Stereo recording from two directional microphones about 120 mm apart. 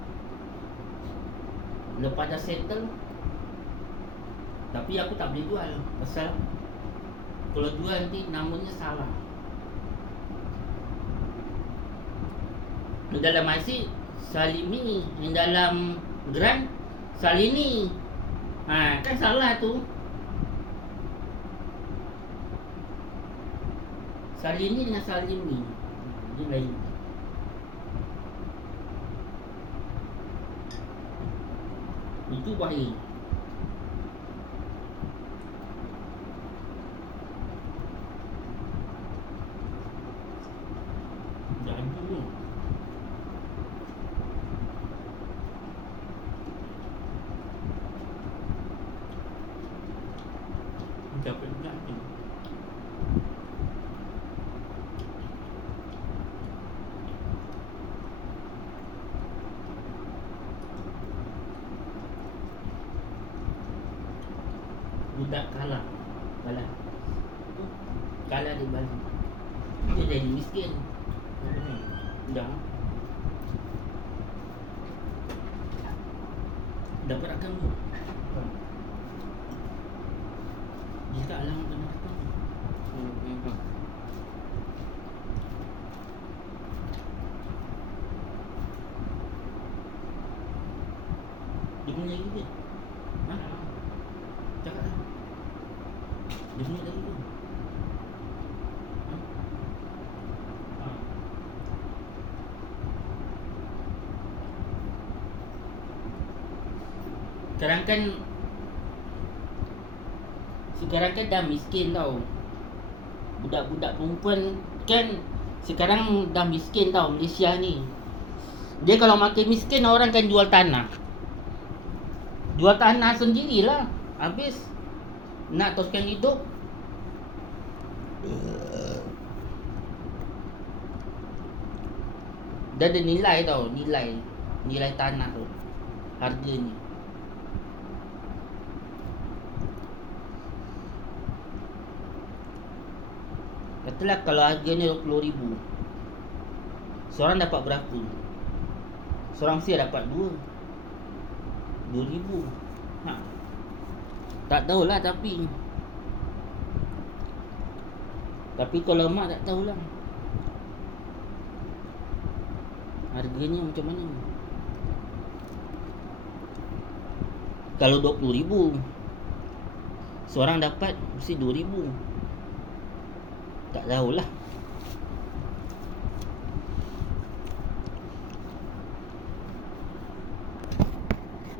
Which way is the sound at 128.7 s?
90° left.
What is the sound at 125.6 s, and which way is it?
Speech, 90° left.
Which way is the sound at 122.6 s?
25° left (ahead or behind).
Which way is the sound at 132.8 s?
90° left.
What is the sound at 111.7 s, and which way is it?
Speech, 40° left (ahead or behind).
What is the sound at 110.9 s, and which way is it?
Speech, 55° left (ahead or behind).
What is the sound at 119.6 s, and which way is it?
A woman's voice, 55° left (ahead or behind).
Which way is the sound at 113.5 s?
40° left (ahead or behind).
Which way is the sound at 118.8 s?
35° left (ahead or behind).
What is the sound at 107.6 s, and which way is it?
A man's voice, 90° left.